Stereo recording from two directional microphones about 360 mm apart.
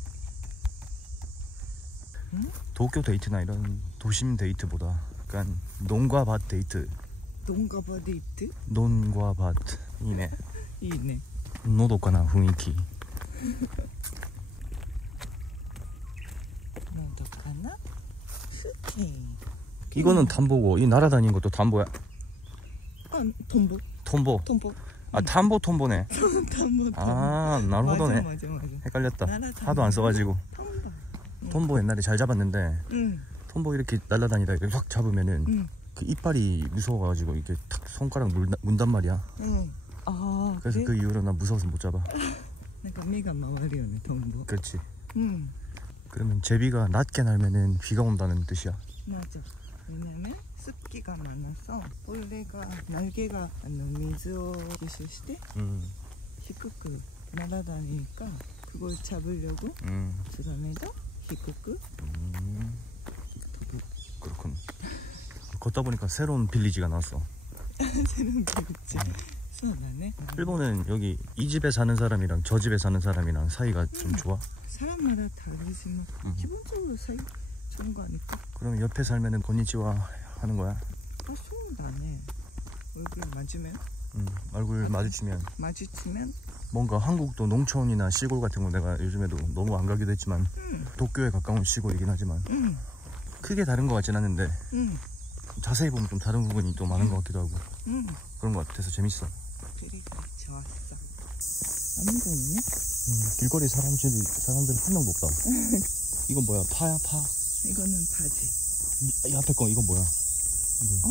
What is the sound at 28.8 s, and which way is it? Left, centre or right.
A man's voice, centre.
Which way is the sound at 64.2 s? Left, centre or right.
Centre.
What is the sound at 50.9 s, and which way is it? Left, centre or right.
Speech, left.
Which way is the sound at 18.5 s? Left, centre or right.
Centre.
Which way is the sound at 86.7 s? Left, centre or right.
Centre.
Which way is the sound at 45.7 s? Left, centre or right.
Centre.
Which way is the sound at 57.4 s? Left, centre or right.
Left.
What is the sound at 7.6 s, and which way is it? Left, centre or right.
Speech, left.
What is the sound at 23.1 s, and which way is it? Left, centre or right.
Speech, left.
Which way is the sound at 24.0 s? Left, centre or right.
Centre.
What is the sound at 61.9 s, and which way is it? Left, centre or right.
Speech, centre.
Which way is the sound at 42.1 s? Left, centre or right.
Centre.